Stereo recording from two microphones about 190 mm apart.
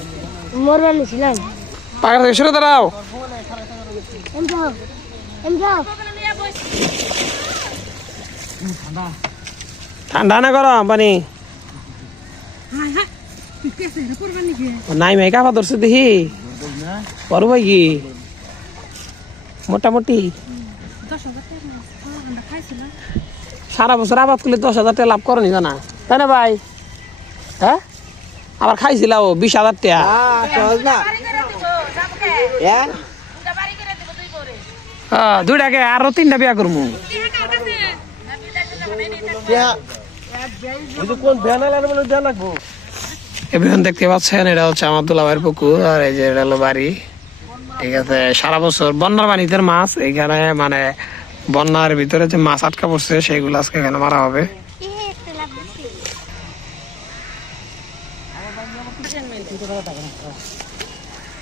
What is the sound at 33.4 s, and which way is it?
Vehicle, 20° right (ahead or behind).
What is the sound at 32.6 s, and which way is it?
Speech, 30° right (ahead or behind).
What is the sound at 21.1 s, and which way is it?
Speech, 60° right (ahead or behind).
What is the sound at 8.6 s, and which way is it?
Speech, 35° right (ahead or behind).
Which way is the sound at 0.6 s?
35° left (ahead or behind).